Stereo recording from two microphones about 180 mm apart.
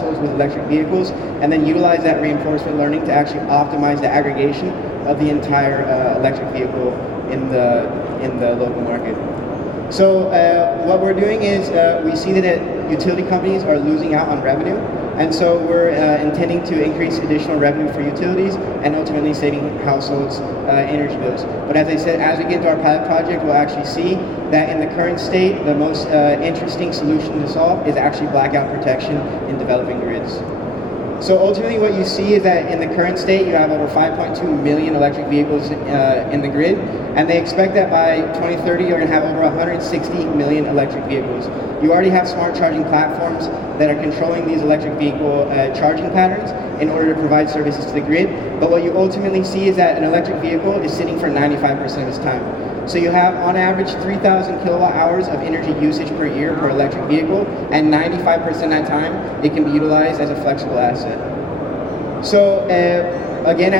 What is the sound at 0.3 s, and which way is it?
Speech, 50° right (ahead or behind).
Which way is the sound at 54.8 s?
50° right (ahead or behind).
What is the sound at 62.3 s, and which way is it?
A man's voice, 50° right (ahead or behind).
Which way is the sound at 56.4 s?
50° right (ahead or behind).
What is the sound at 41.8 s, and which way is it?
Speech, 55° right (ahead or behind).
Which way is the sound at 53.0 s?
50° right (ahead or behind).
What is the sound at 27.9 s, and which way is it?
Speech, 50° right (ahead or behind).